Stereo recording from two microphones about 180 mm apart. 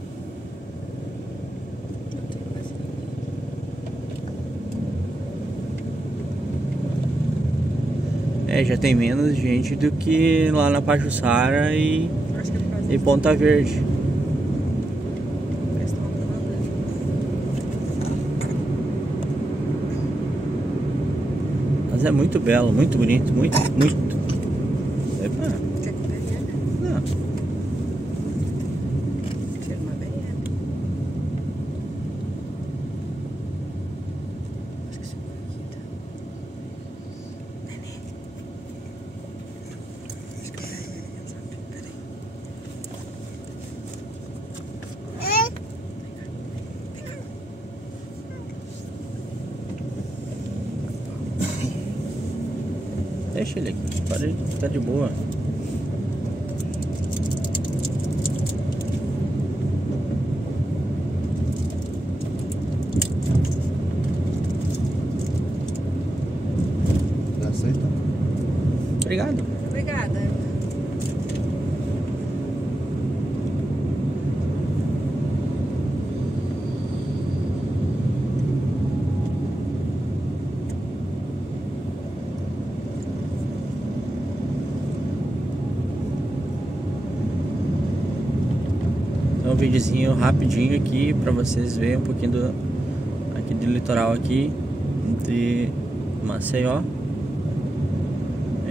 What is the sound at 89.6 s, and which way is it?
Vehicle, centre (ahead or behind).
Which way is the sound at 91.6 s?
5° right (ahead or behind).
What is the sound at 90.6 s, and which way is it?
Speech, 50° left (ahead or behind).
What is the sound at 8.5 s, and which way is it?
Speech, centre (ahead or behind).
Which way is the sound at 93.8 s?
5° right (ahead or behind).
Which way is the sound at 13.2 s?
5° right (ahead or behind).